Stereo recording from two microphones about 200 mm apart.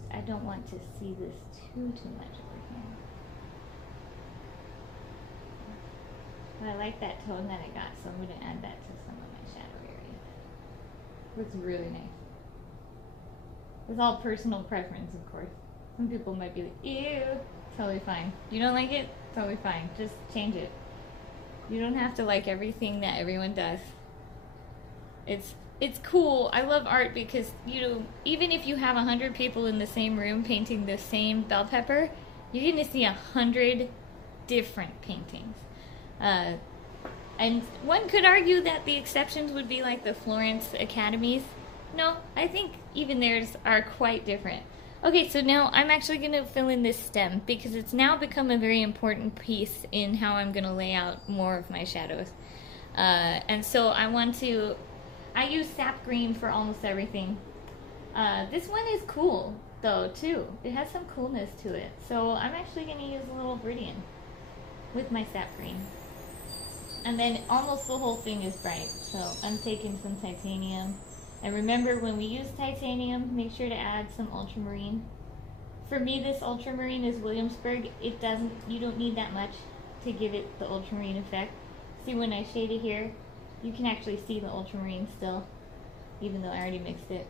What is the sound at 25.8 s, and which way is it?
A woman's voice, 60° left (ahead or behind).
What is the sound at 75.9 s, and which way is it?
A woman's voice, 35° left (ahead or behind).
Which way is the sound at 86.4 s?
35° left (ahead or behind).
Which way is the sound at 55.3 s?
50° left (ahead or behind).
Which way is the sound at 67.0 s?
40° left (ahead or behind).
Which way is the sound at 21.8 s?
50° left (ahead or behind).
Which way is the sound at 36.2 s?
60° left (ahead or behind).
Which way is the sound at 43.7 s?
65° left (ahead or behind).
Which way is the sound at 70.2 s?
35° left (ahead or behind).